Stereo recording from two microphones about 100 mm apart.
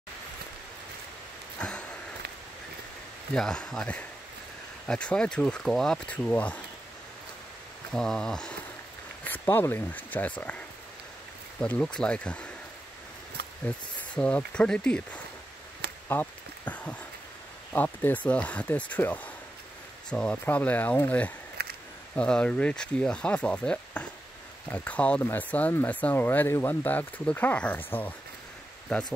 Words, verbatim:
Yeah, I I try to go up to uh, uh, bubbling geyser, but looks like uh, it's uh, pretty deep up uh, up this uh, this trail. So uh, probably I only uh, reached the half of it. I called my son. My son already went back to the car, so that's why.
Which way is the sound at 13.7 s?
15° left (ahead or behind).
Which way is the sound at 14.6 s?
10° left (ahead or behind).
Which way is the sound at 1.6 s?
10° left (ahead or behind).